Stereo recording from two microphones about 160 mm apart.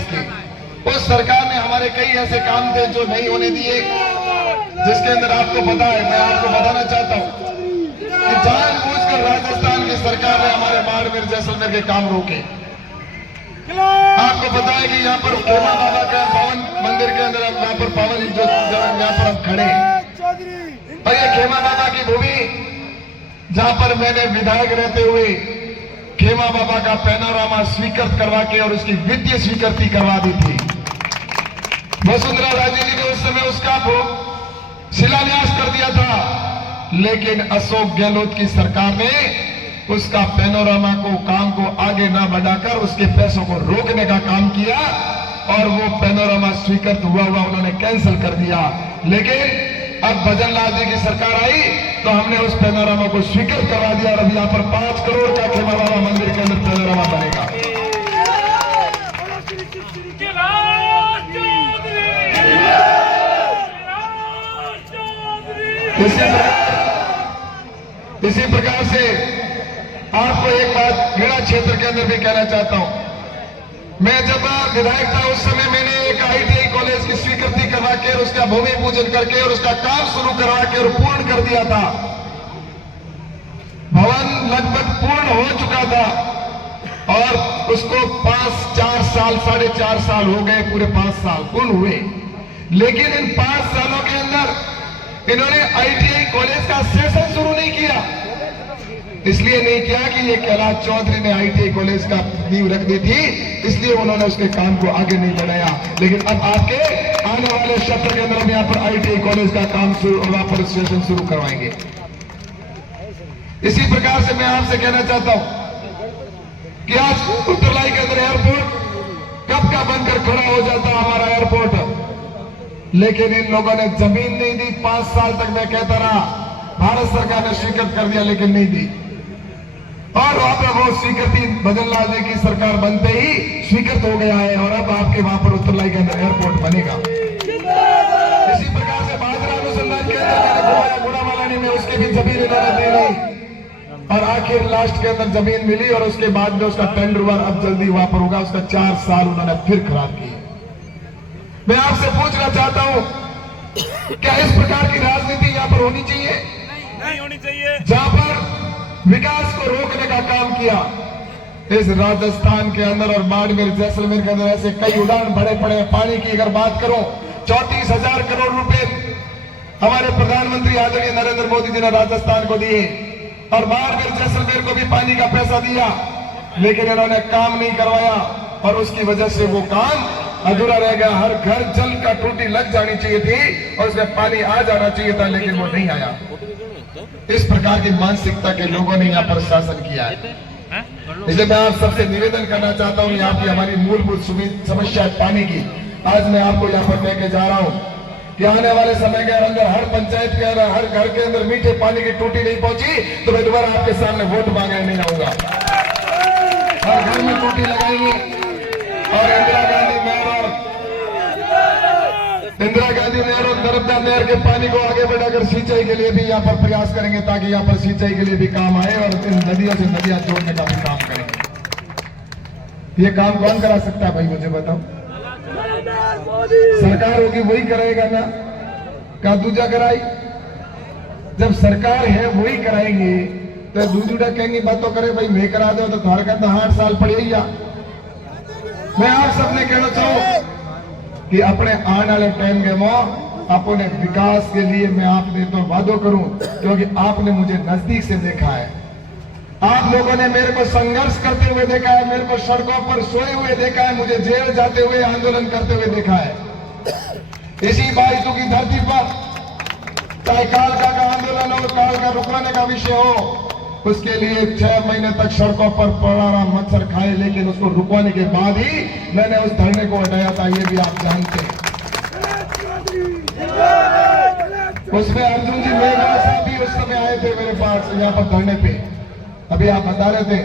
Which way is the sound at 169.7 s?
50° right (ahead or behind).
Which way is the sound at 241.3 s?
55° right (ahead or behind).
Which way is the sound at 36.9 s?
50° right (ahead or behind).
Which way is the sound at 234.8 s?
45° right (ahead or behind).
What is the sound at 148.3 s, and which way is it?
Music, 55° right (ahead or behind).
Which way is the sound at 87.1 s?
30° right (ahead or behind).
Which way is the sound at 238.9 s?
60° right (ahead or behind).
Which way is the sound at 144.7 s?
30° right (ahead or behind).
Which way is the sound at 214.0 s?
85° right.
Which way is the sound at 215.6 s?
50° right (ahead or behind).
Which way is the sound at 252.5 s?
50° right (ahead or behind).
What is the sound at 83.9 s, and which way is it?
A man's voice, 35° right (ahead or behind).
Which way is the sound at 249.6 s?
45° right (ahead or behind).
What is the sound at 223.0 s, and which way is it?
Music, 85° right.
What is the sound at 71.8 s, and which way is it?
A man's voice, 25° right (ahead or behind).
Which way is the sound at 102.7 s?
55° right (ahead or behind).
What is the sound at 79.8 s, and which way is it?
A man's voice, 35° right (ahead or behind).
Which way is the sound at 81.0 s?
40° right (ahead or behind).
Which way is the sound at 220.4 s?
65° right (ahead or behind).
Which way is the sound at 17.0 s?
60° right (ahead or behind).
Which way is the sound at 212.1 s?
55° right (ahead or behind).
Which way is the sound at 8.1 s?
60° right (ahead or behind).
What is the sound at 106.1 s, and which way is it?
Speech, 30° right (ahead or behind).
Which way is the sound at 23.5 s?
45° right (ahead or behind).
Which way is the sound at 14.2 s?
55° right (ahead or behind).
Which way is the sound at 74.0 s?
30° right (ahead or behind).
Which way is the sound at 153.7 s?
65° right (ahead or behind).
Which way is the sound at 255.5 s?
50° right (ahead or behind).